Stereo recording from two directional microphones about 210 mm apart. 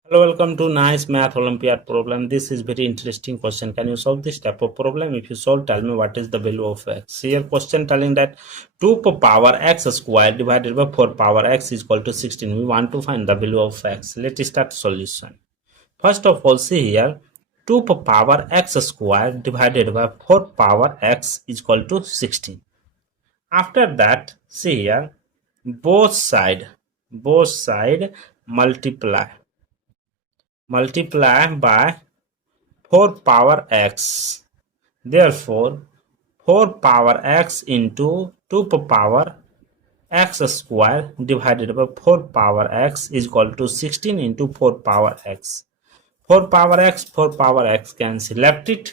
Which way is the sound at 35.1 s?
35° right (ahead or behind).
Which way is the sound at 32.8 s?
30° right (ahead or behind).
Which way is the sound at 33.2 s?
30° right (ahead or behind).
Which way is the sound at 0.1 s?
30° right (ahead or behind).